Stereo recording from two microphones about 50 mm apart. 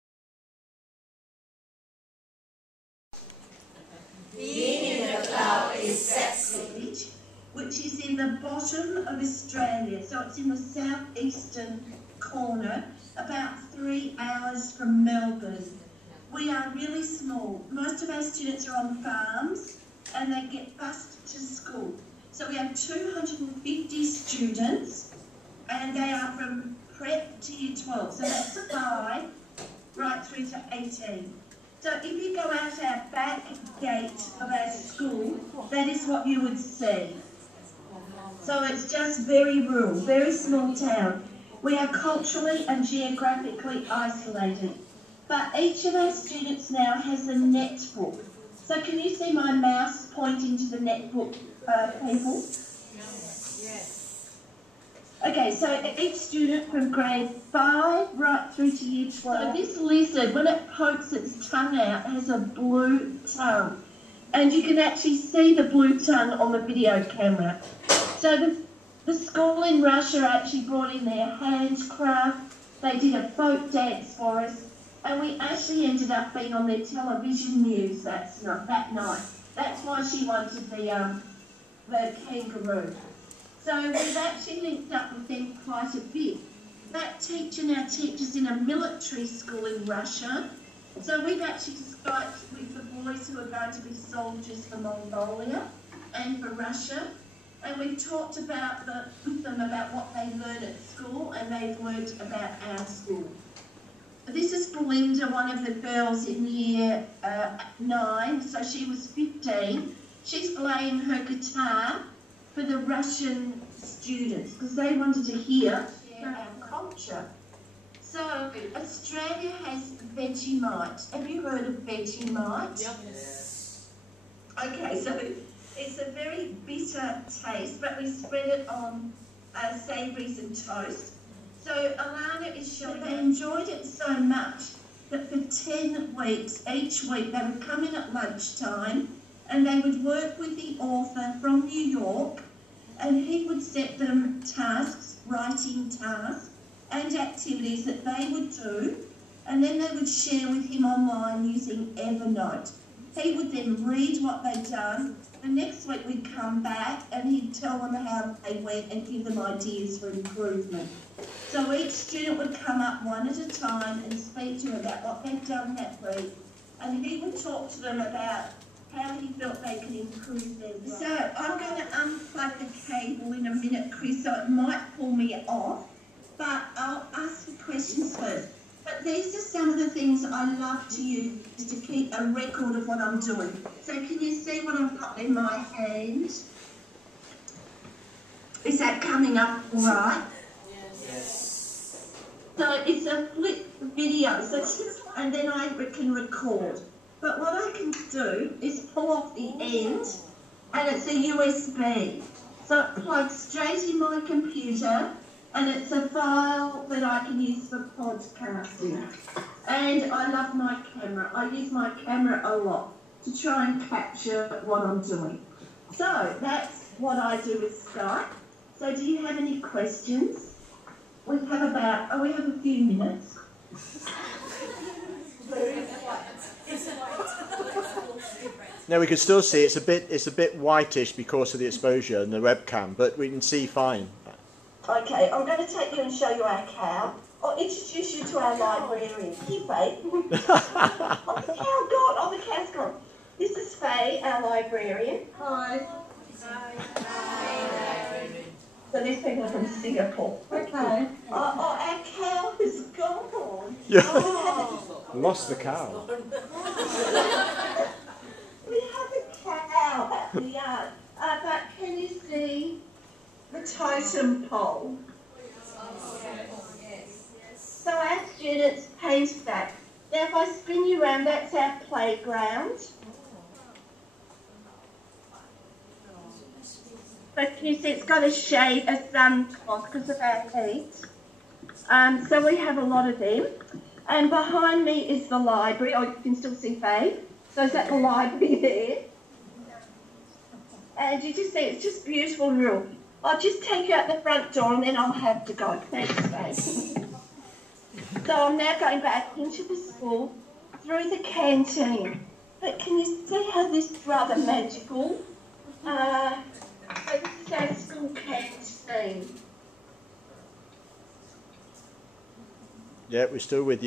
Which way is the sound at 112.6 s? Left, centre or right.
Centre.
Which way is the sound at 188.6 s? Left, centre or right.
Centre.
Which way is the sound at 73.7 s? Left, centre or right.
Right.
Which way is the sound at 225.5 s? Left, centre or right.
Right.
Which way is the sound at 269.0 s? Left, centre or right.
Centre.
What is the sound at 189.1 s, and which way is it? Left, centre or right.
A woman's voice, right.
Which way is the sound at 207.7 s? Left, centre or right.
Left.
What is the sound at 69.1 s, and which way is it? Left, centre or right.
A woman's voice, right.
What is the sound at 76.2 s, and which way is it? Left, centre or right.
A woman's voice, right.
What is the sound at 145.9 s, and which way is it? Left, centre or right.
A woman's voice, centre.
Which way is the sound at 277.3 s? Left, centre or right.
Left.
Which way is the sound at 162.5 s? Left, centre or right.
Centre.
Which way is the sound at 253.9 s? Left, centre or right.
Left.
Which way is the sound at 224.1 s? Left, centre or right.
Left.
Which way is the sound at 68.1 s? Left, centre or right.
Right.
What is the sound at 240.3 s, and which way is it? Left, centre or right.
Chuckle, left.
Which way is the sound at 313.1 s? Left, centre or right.
Left.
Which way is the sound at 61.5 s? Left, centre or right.
Centre.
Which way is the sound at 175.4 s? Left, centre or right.
Centre.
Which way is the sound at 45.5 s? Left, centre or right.
Left.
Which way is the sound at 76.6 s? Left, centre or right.
Right.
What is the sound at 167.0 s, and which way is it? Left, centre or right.
A woman's voice, centre.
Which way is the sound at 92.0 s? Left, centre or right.
Centre.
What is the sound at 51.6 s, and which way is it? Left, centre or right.
A woman's voice, left.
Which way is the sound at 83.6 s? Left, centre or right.
Right.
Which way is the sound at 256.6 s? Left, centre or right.
Right.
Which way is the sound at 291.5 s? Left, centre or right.
Left.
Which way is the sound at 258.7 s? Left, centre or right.
Left.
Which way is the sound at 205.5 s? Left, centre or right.
Left.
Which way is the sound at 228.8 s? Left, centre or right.
Left.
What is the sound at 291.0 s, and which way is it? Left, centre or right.
A woman's voice, left.